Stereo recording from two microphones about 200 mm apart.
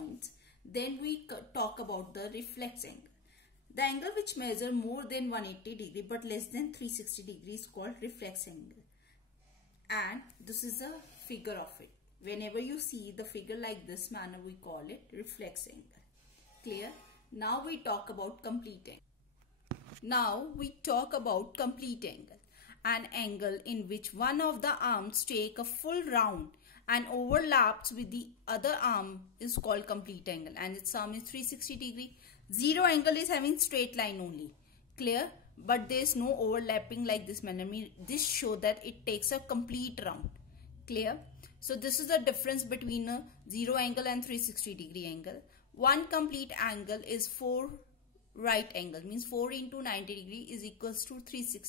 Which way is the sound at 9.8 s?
55° left (ahead or behind).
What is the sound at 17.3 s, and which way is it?
A woman's voice, 55° left (ahead or behind).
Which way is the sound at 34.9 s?
50° left (ahead or behind).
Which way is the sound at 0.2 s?
55° left (ahead or behind).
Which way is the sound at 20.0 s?
50° left (ahead or behind).